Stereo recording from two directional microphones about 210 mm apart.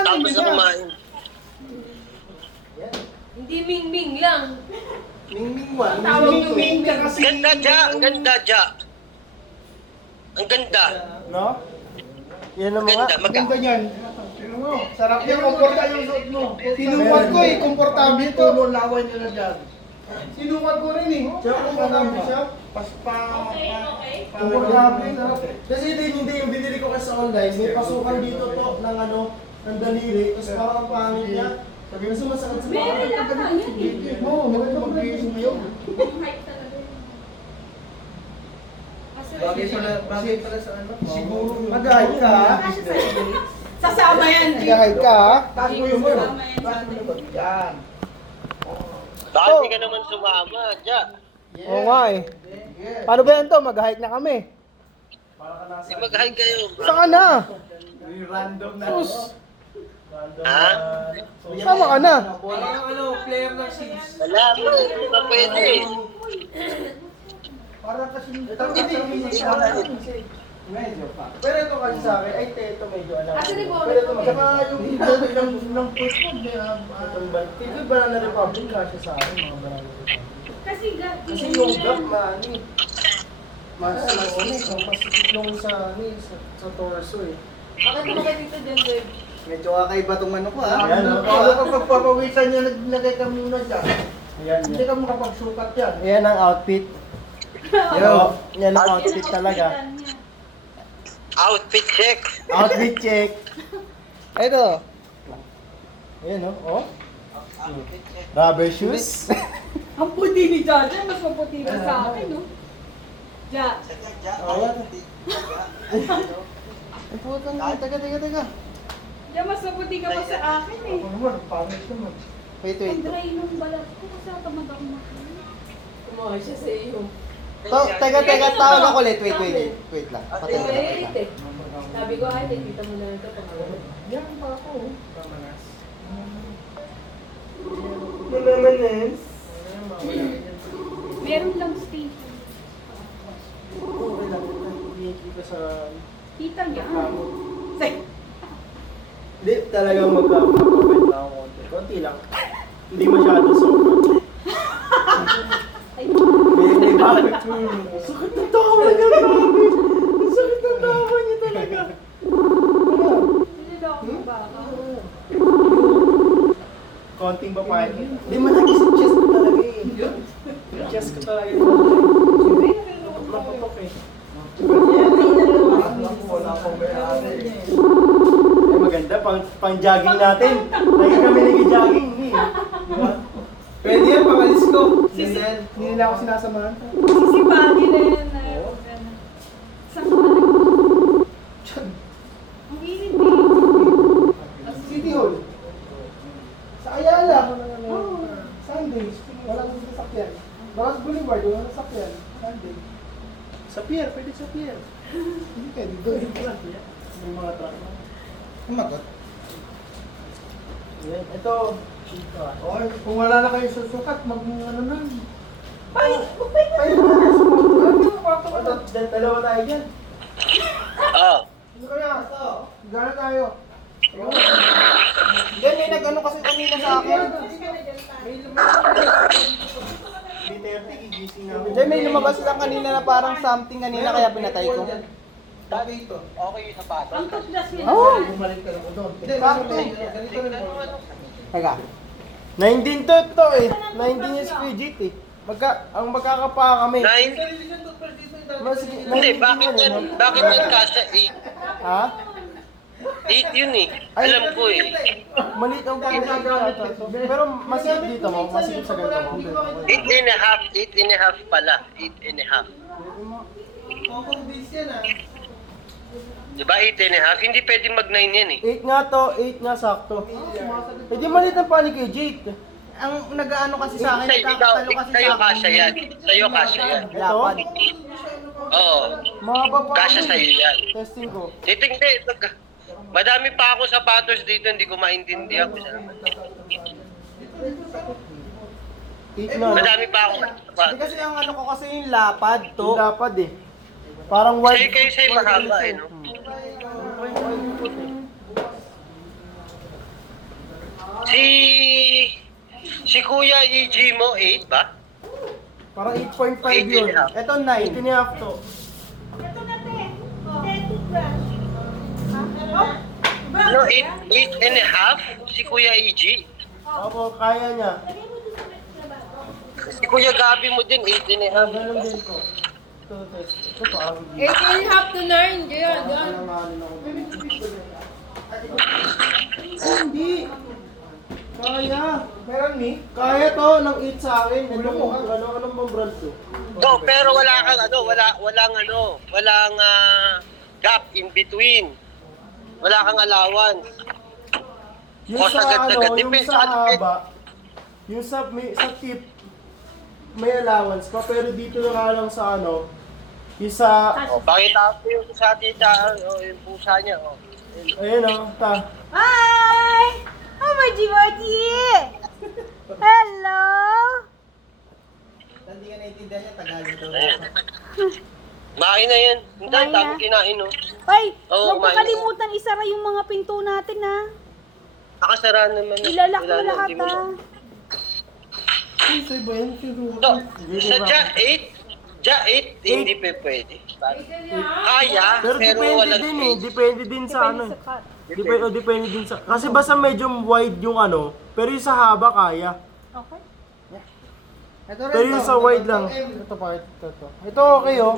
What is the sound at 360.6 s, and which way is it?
Speech, 10° right (ahead or behind).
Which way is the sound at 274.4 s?
40° right (ahead or behind).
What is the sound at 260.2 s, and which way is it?
Speech, 45° right (ahead or behind).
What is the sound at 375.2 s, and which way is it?
A man's voice, 45° right (ahead or behind).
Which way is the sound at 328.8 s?
45° right (ahead or behind).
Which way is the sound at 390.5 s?
Centre (ahead or behind).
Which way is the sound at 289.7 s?
40° right (ahead or behind).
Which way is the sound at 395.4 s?
5° left (ahead or behind).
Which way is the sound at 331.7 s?
40° right (ahead or behind).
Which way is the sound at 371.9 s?
10° right (ahead or behind).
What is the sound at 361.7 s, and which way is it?
Speech, 15° right (ahead or behind).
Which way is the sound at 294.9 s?
40° right (ahead or behind).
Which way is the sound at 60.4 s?
40° right (ahead or behind).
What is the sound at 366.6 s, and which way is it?
Speech, 35° right (ahead or behind).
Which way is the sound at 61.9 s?
35° left (ahead or behind).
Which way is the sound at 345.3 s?
40° right (ahead or behind).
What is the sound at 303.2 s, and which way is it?
A man's voice, 45° right (ahead or behind).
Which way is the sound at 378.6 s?
45° right (ahead or behind).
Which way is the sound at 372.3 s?
Centre (ahead or behind).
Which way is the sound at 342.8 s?
45° right (ahead or behind).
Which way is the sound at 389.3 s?
10° left (ahead or behind).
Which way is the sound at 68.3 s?
40° right (ahead or behind).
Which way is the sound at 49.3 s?
35° right (ahead or behind).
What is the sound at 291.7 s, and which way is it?
Speech, 15° right (ahead or behind).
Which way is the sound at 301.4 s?
45° right (ahead or behind).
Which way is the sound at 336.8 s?
45° right (ahead or behind).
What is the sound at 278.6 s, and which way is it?
A woman's voice, 45° right (ahead or behind).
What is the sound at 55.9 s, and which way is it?
A man's voice, 40° right (ahead or behind).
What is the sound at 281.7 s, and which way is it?
A man's voice, 45° right (ahead or behind).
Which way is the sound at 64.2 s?
40° right (ahead or behind).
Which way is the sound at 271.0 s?
20° left (ahead or behind).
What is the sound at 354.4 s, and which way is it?
Speech, 45° right (ahead or behind).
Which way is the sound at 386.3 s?
10° left (ahead or behind).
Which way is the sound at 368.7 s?
45° right (ahead or behind).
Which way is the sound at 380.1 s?
40° right (ahead or behind).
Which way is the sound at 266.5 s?
40° right (ahead or behind).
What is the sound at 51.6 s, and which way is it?
A woman's voice, 15° left (ahead or behind).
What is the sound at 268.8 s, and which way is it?
Speech, 10° left (ahead or behind).